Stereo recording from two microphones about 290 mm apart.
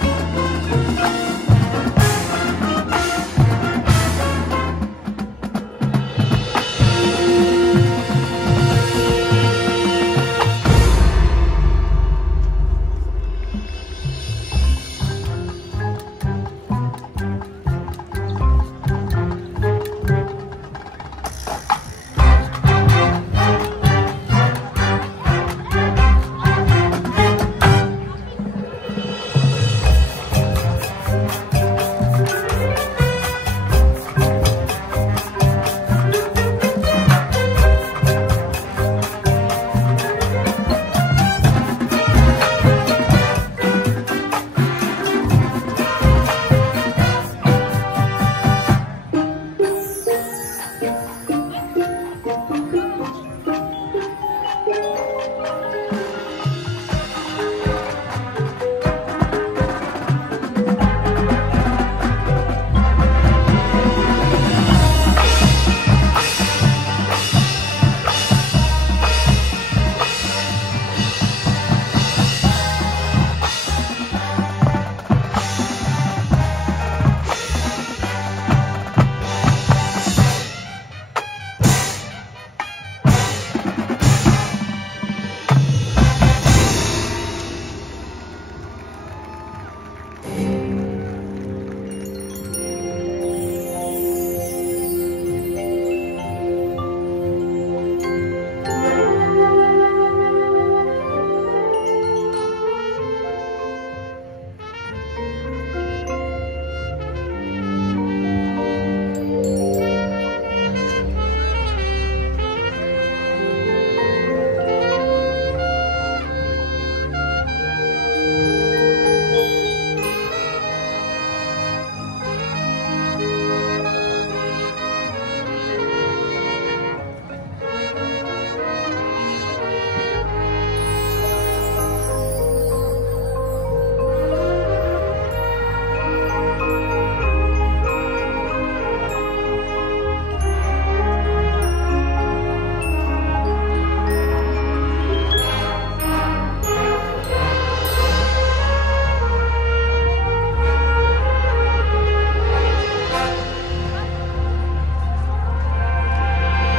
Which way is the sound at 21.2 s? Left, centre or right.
Centre.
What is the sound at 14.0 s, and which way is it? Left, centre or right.
Music, left.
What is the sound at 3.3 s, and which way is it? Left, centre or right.
Music, centre.